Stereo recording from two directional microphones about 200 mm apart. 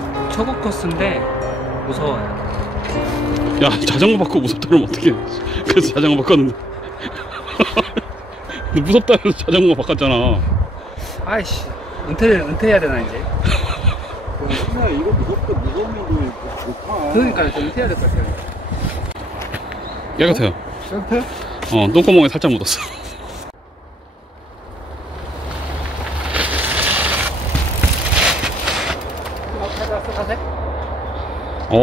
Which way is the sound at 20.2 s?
Centre (ahead or behind).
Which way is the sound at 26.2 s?
5° right (ahead or behind).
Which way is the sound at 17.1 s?
55° left (ahead or behind).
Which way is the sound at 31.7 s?
5° right (ahead or behind).